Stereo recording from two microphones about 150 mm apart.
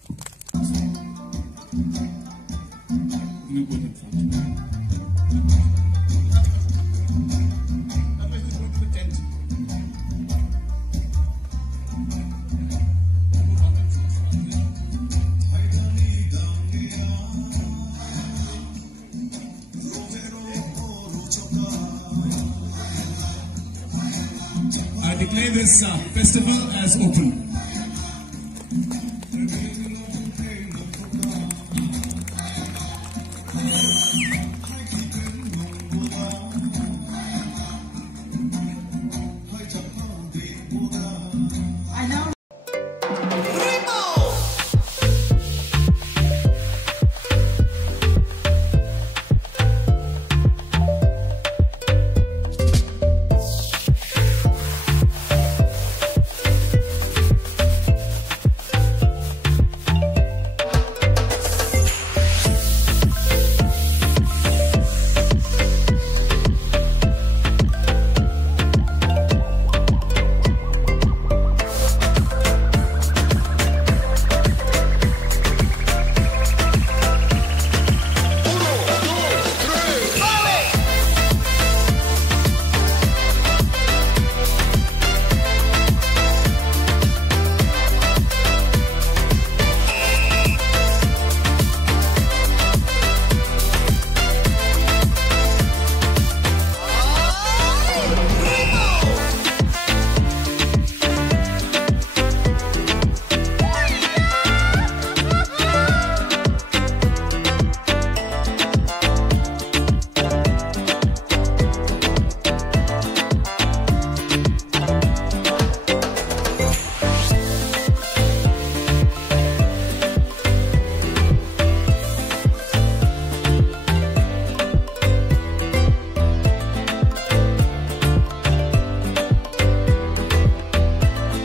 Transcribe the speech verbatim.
Muy buena foto. I declare this uh, festival as open.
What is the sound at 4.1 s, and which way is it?
Music, 90° right.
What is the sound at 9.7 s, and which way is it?
Music, 90° right.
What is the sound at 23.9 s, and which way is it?
Music, 90° right.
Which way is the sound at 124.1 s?
5° right (ahead or behind).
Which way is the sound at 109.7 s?
5° right (ahead or behind).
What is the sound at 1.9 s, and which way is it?
Music, 90° right.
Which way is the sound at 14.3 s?
90° right.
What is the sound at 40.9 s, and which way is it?
Music, 90° right.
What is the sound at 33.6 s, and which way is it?
Music, 90° right.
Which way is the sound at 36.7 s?
90° right.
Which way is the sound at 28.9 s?
90° right.